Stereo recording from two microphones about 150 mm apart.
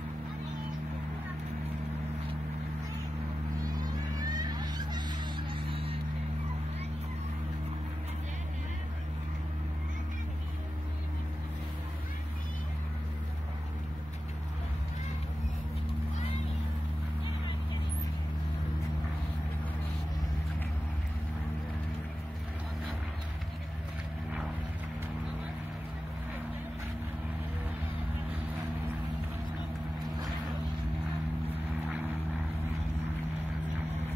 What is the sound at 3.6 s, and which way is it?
Vehicle, 25° right (ahead or behind).